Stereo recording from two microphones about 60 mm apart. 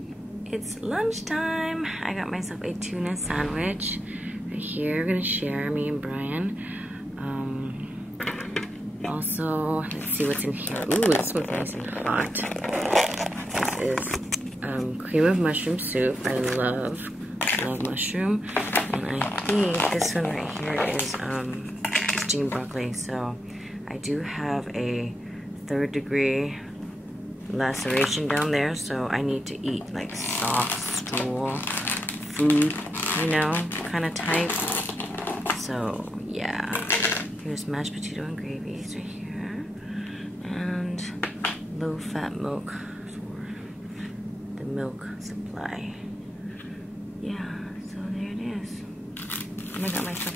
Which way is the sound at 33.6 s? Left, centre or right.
Left.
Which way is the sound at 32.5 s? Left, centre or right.
Left.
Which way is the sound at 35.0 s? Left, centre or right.
Left.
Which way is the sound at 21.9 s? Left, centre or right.
Centre.